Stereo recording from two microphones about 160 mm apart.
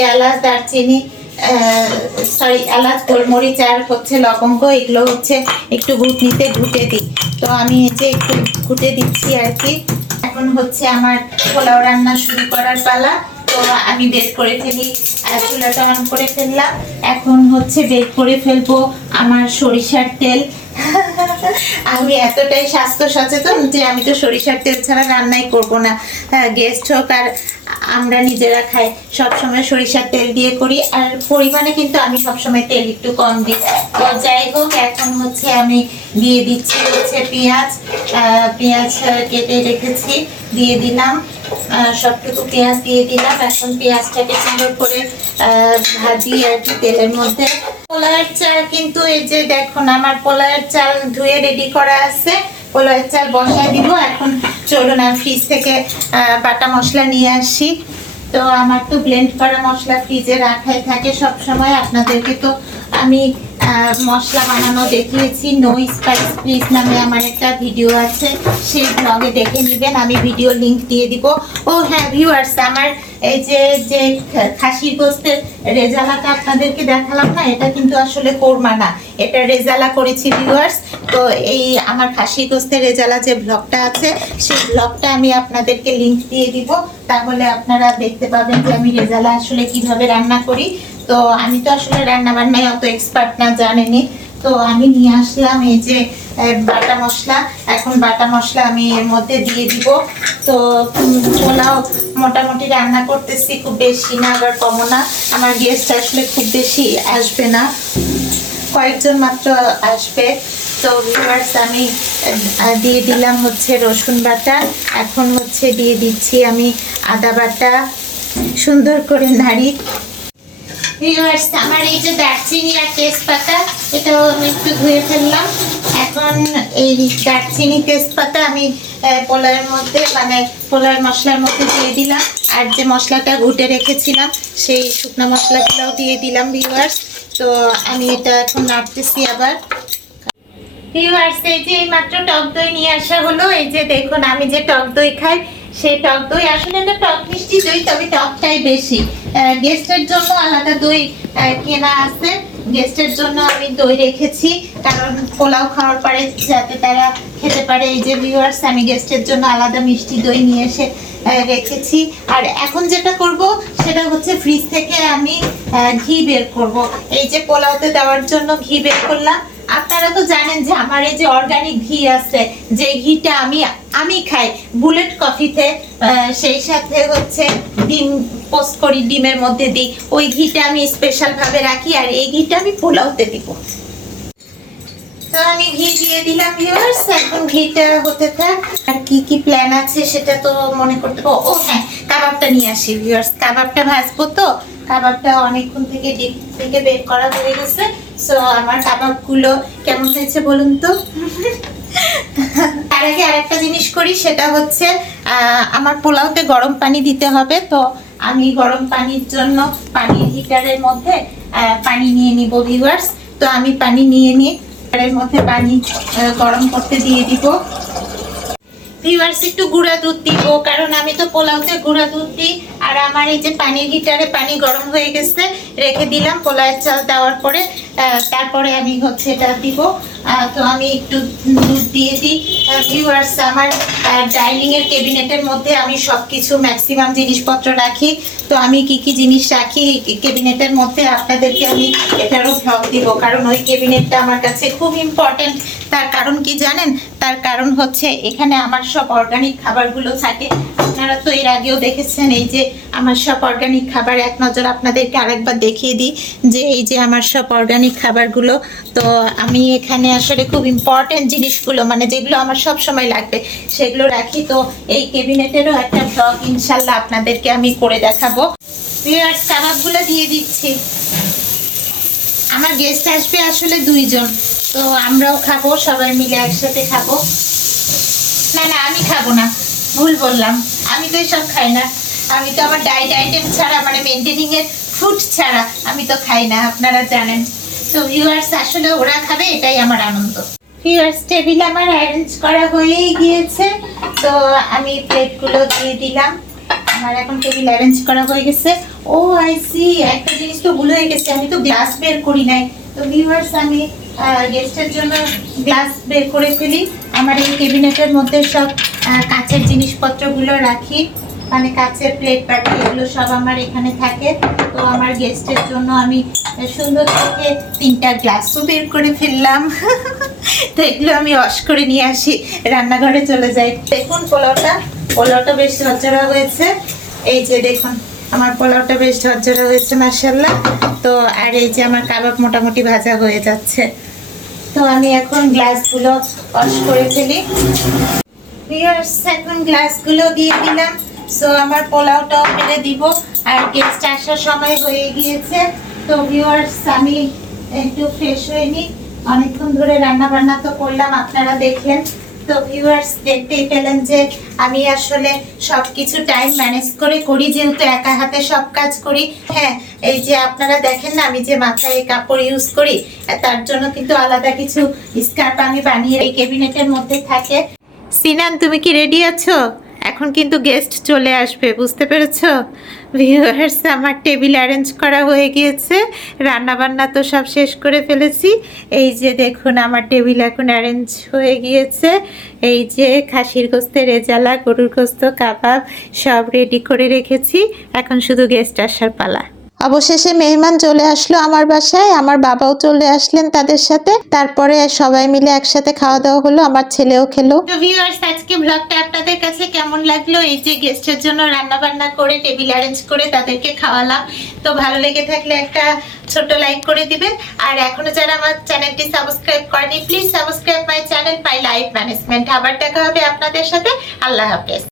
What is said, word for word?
এলাচ দারচিনি সরি এলাচ গোলমরিচ আর হচ্ছে লবঙ্গ এগুলো হচ্ছে একটু ঘুটনিতে ঘুটে দিই। তো আমি এই যে একটু ঘুটে দিচ্ছি আর কি। এখন হচ্ছে আমার পোলাও রান্না শুরু করার পালা। তো আমি বের করে ফেলি, চুলাটা অন করে ফেললাম। এখন হচ্ছে বের করে ফেলবো আমার সরিষার তেল। আমি এতটাই স্বাস্থ্য সচেতন যে আমি তো সরিষার তেল ছাড়া রান্নাই করব না, গেস্ট হোক আর আমরা নিজেরা খাই সবসময় সরিষার তেল দিয়ে করি। আর পরিমাণে কিন্তু আমি সবসময় তেল একটু কম দিই। তো যাই হোক, এখন হচ্ছে আমি দিয়ে দিচ্ছি হচ্ছে পেঁয়াজ। পেঁয়াজ কেটে রেখেছি, দিয়ে দিলাম, সবটুকু পেঁয়াজ দিয়ে দিলাম। এখন পেঁয়াজটাকে সুন্দর করে ভাজি আর কি তেলের মধ্যে। পোলাওয়ের চাল কিন্তু এই যে দেখুন আমার পোলাওয়ের চাল ধুয়ে রেডি করা আছে। পোলাওয়ের চাল বসায় দিব। এখন চলুন আর ফ্রিজ থেকে বাটা মশলা নিয়ে আসি। তো আমার তো ব্লেন্ড করা মশলা ফ্রিজে রাখাই থাকে সব সময়। আপনাদেরকে তো আমি মশলা বানানো দেখিয়েছি, নো স্পাইস প্লিজ নামে আমার একটা ভিডিও আছে, সেই ব্লগে দেখে নেবেন, আমি ভিডিও লিংক দিয়ে দিব। ও হ্যাঁ ভিউয়ার্স, আমার এই যে যে খাসির গোস্তের রেজালাটা আপনাদেরকে দেখালাম না, এটা কিন্তু আসলে কোরমা না, এটা রেজালা করেছি ভিউয়ার্স। তো এই আমার খাসির গোস্তের রেজালা যে ব্লগটা আছে সেই ব্লগটা আমি আপনাদেরকে লিংক দিয়ে দিব, তাহলে আপনারা দেখতে পাবেন যে আমি রেজালা আসলে কিভাবে রান্না করি। তো আমি তো আসলে রান্না বান্নায় অত এক্সপার্ট না, জানেনি। তো আমি নিয়ে আসলাম এই যে বাটা মশলা। এখন বাটা মশলা আমি এর মধ্যে দিয়ে দিব। তো পোলাও মোটামুটি রান্না করতেছি, খুব বেশি না আবার কমও না। আমার গেস্ট আসলে খুব বেশি আসবে না, কয়েকজন মাত্র আসবে। তো ভিউয়ার্স আমি দিয়ে দিলাম হচ্ছে রসুন বাটা। এখন হচ্ছে দিয়ে দিচ্ছি আমি আদা বাটা, সুন্দর করে নাড়ি। ভিউয়ার্স আমার এই যে দারচিনি আর তেজপাতা এটাও আমি একটু ধুয়ে ফেললাম। এখন এই দারচিনি তেজপাতা আমি পোলাওয়ের মধ্যে মানে পোলাওয়ের মশলার মধ্যে দিয়ে দিলাম। আর যে মশলাটা ঘুটে রেখেছিলাম সেই শুকনো মশলাগুলোও দিয়ে দিলাম ভিউয়ার্স। তো আমি এটা এখন নাড়তেছি আবার। ভিউয়ার্স এই যে মাত্র টক দই নিয়ে আসা হলো। এই যে দেখুন আমি যে টক দই খাই সেই টক দই, আসলে এটা টক মিষ্টি দই, তবে টকটাই বেশি। গেস্টের জন্য আলাদা দই কেনা আছে, গেস্টের জন্য আমি দই রেখেছি কারণ পোলাও খাওয়ার পরে যাতে তারা খেতে পারে। এই যে ভিউয়ার্স আমি গেস্টের জন্য আলাদা মিষ্টি দই নিয়ে এসে রেখেছি। আর এখন যেটা করব সেটা হচ্ছে ফ্রিজ থেকে আমি ঘি বের করব। এই যে পোলাওতে দেওয়ার জন্য ঘি বের করলাম। আপনারা তো জানেন যে আমার এই যে অর্গানিক ঘি আছে, যে ঘিটা আমি আমি খাই বুলেট কফিতে, সেই সাথে হচ্ছে ডিম পোস্ট করি, ডিমের মধ্যে দিই, ওই ঘিটা আমি স্পেশাল ভাবে রাখি। আর এই ঘিটা আমি পোলাওতে দিব। তো আমি ঘি দিয়ে দিলাম ভিউয়ার্স। এখন ঘিটা হতে থাক। আর কি কি প্ল্যান আছে সেটা তো মনে করতে পারবো। ও হ্যাঁ, কাবাবটা নিয়ে আসি ভিউয়ার্স। কাবাবটা ভাজবো, তো কাবাবটা অনেকক্ষণ থেকে ডিপ থেকে বের করা হয়ে গেছে। সো আমার কাবাবগুলো কেমন হয়েছে বলুন তো। তার আগে আরেকটা জিনিস করি, সেটা হচ্ছে আমার পোলাওতে গরম পানি দিতে হবে। তো আমি গরম পানির জন্য পানির হিটারের মধ্যে পানি নিয়ে নিব ভিউয়ার্স। তো আমি পানি নিয়ে নিই, হিটারের মধ্যে পানি গরম করতে দিয়ে দিব। ভিউয়ার্স একটু গুঁড়া দুধ দিব, কারণ আমি তো পোলাওতে গুঁড়া দুধ দিই। আর আমার এই যে পানির হিটারে পানি গরম হয়ে গেছে, রেখে দিলাম পোলাওয়ের চাল দেওয়ার পরে, তারপরে আমি হচ্ছে এটা দিব। তো আমি একটু দুধ দিয়ে দিই। ভিউয়ার্স আমার ডাইনিংয়ের ক্যাবিনেটের মধ্যে আমি সব কিছু ম্যাক্সিমাম জিনিসপত্র রাখি। তো আমি কি কি জিনিস রাখি ক্যাবিনেটের মধ্যে আপনাদেরকে আমি এটারও ভ্লগ দিব, কারণ ওই ক্যাবিনেটটা আমার কাছে খুব ইম্পর্টেন্ট। তার কারণ কি জানেন? তার কারণ হচ্ছে এখানে আমার সব অর্গানিক খাবারগুলো থাকে। আপনারা তো এর আগেও দেখেছেন, এই যে আমার সব অর্গানিক খাবার। এক নজর আপনাদেরকে আরেকবার দেখিয়ে দিই যে এই যে আমার সব অর্গানিক খাবারগুলো। তো আমি এখানে আসলে খুব ইম্পর্টেন্ট জিনিসগুলো, মানে যেগুলো আমার সব সময় লাগবে সেগুলো রাখি। তো এই ক্যাবিনেটেরও একটা ব্লগ ইনশাল্লাহ আপনাদেরকে আমি করে দেখাবো। ভিউয়ার্স কাবাবগুলো দিয়ে দিচ্ছি। আমার গেস্ট আসবে আসলে দুইজন, তো আমরাও খাবো, সবাই মিলে একসাথে খাবো। না না আমি খাবো না, ভুল বললাম, আমি তো এসব খাই না। আমি তো আমার ডায়েট আইটেম ছাড়া, মানে মেনটেনিং এর ফুড ছাড়া আমি তো খাই না, আপনারা জানেন। তো ভিউয়ার্স আসলে ওরা খাবে, এটাই আমার আনন্দ। ভিউয়ার্স টেবিল আমার অ্যারেঞ্জ করা হয়েই গিয়েছে, তো আমি প্লেটগুলো দিয়ে দিলাম। আমার এখন টেবিল অ্যারেঞ্জ করা হয়ে গেছে। ও আই সি, একটা জিনিস তো ভুল হয়ে গেছে, আমি তো গ্লাস বের করি নাই। তো ভিউয়ার্স আমি গেস্টের জন্য গ্লাস বের করে ফেলি। আমার এই ক্যাবিনেটের মধ্যে সব কাঁচের জিনিসপত্রগুলো রাখি, মানে কাঁচের প্লেট বাটি এগুলো সব আমার এখানে থাকে। তো আমার গেস্টের জন্য আমি সুন্দর থেকে তিনটা গ্লাসও বের করে ফেললাম। তো এগুলো আমি ওয়াশ করে নিয়ে আসি, রান্নাঘরে চলে যাই। দেখুন পোলাওটা পোলাওটা বেশ ঝরঝরা হয়েছে। এই যে দেখুন আমার পোলাওটা বেশ ঝরঝরা হয়েছে মাশাআল্লাহ। তো আর এই যে আমার কাবাব মোটামুটি ভাজা হয়ে যাচ্ছে। তো আমি এখন গ্লাসগুলো ওয়াশ করে ফেলি। ভিউয়ার্স এখন গ্লাসগুলো দিয়ে দিলাম। সো আমার পোলাওটাও ফেলে দিব, আর গেস্ট আসার সময় হয়ে গিয়েছে। তো ভিউয়ার্স আমি একটু ফ্রেশ হয়ে নিই, অনেকক্ষণ ধরে রান্না বান্না তো করলাম, আপনারা দেখলেন। তো ভিউয়ার্স দেখতেই পেলেন যে আমি আসলে সব কিছু টাইম ম্যানেজ করে করি, যেহেতু একা হাতে সব কাজ করি। হ্যাঁ এই যে আপনারা দেখেন না আমি যে মাথায় কাপড় ইউজ করি, তার জন্য কিন্তু আলাদা কিছু স্কার্ফ আমি বানিয়ে এই ক্যাবিনেটের মধ্যে থাকে। সিনান তুমি কি রেডি আছো? এখন কিন্তু গেস্ট চলে আসবে, বুঝতে পেরেছো? ভিউয়ার্স আমার টেবিল অ্যারেঞ্জ করা হয়ে গিয়েছে, রান্নাবান্না তো সব শেষ করে ফেলেছি। এই যে দেখুন আমার টেবিল এখন অ্যারেঞ্জ হয়ে গিয়েছে। এই যে খাসির গোস্তের রেজালা, গরুর গোস্ত, কাবাব সব রেডি করে রেখেছি, এখন শুধু গেস্ট আসার পালা। অবশেষে মেহমান চলে আসলো আমার বাসায়, আমার বাবাও চলে আসলেন তাদের সাথে। তারপরে সবাই মিলে একসাথে খাওয়া দাওয়া হলো, আমার ছেলেও খেলো। তো ভিউয়ার্স আজকে ব্লগটা আপনাদের কাছে কেমন লাগলো? এই যে গেস্টের জন্য রান্না বান্না করে টেবিল অ্যারেঞ্জ করে তাদেরকে খাওয়ালাম। তো ভালো লেগে থাকলে একটা ছোট লাইক করে দিবেন, আর এখনো যারা আমার চ্যানেলটি সাবস্ক্রাইব করেনি please subscribe my channel my life management. আবার দেখা হবে আপনাদের সাথে, আল্লাহ হাফেজ।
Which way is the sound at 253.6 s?
5° right (ahead or behind).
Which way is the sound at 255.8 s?
50° right (ahead or behind).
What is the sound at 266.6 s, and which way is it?
A woman's voice, 5° right (ahead or behind).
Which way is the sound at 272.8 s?
90° right.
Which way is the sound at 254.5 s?
15° right (ahead or behind).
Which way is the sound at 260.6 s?
15° right (ahead or behind).